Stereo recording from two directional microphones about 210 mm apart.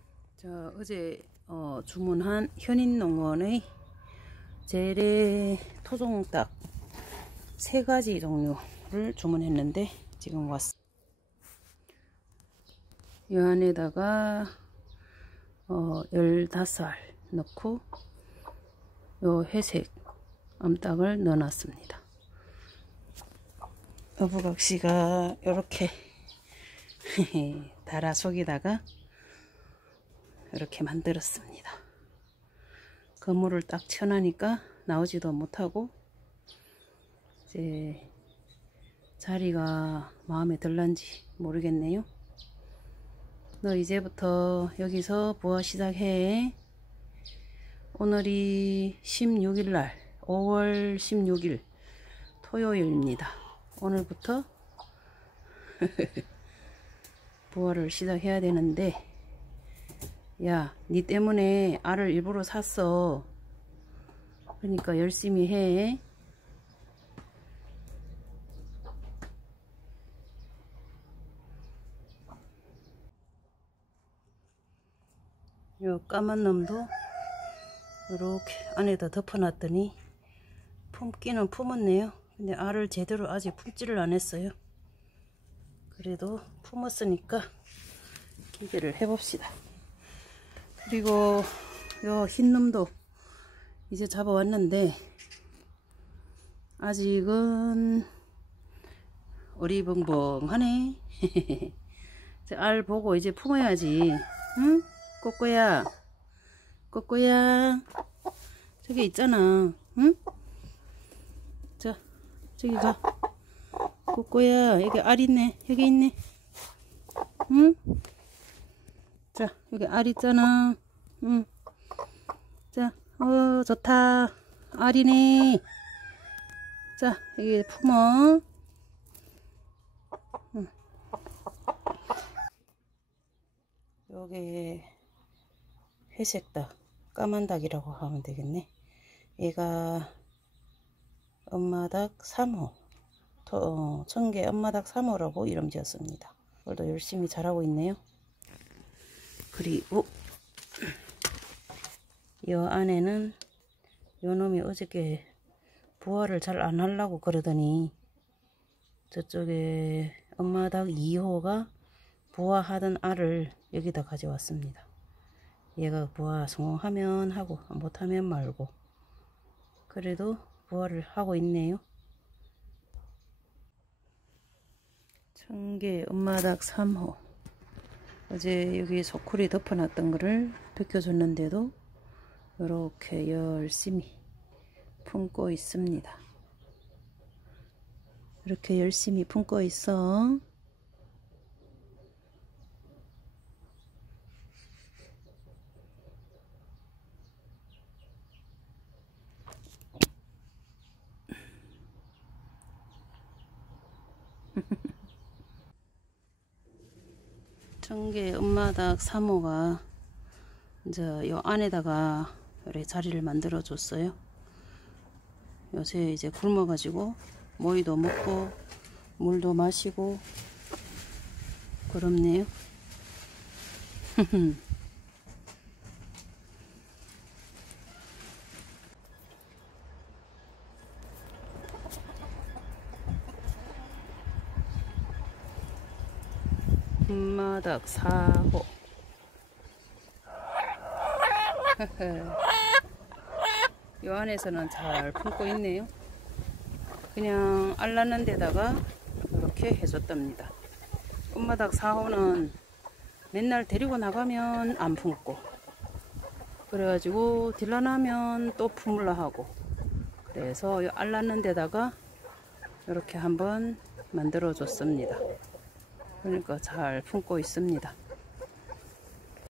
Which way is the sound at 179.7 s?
10° right (ahead or behind).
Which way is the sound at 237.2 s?
Centre (ahead or behind).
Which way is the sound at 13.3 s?
Centre (ahead or behind).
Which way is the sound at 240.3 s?
5° right (ahead or behind).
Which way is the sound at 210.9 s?
Centre (ahead or behind).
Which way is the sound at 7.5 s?
10° right (ahead or behind).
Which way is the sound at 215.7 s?
Centre (ahead or behind).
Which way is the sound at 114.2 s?
30° right (ahead or behind).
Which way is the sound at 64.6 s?
10° right (ahead or behind).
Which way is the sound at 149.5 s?
5° right (ahead or behind).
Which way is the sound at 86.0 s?
Centre (ahead or behind).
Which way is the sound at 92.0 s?
10° right (ahead or behind).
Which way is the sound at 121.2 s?
20° right (ahead or behind).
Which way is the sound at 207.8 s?
Centre (ahead or behind).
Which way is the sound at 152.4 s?
5° right (ahead or behind).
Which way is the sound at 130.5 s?
15° right (ahead or behind).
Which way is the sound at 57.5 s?
5° right (ahead or behind).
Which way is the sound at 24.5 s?
Centre (ahead or behind).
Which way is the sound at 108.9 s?
35° right (ahead or behind).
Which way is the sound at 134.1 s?
Centre (ahead or behind).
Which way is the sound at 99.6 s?
Centre (ahead or behind).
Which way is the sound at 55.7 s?
Centre (ahead or behind).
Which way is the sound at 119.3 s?
10° right (ahead or behind).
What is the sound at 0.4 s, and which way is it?
Speech, centre (ahead or behind).